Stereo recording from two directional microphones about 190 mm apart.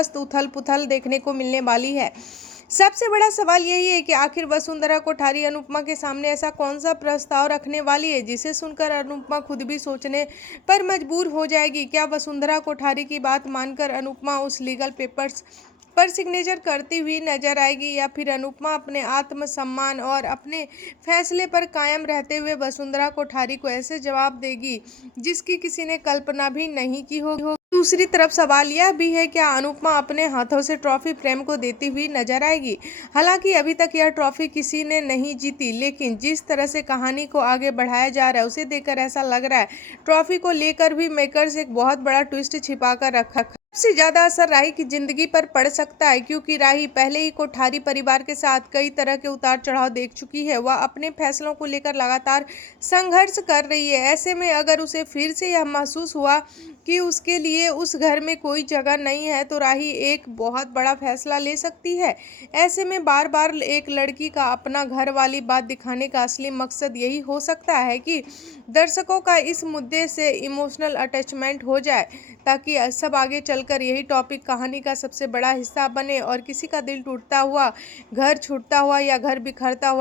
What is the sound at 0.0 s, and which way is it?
A woman's voice, 10° left (ahead or behind).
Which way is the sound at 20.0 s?
15° left (ahead or behind).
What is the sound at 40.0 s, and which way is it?
A woman's voice, 10° left (ahead or behind).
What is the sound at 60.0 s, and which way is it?
A woman's voice, 15° left (ahead or behind).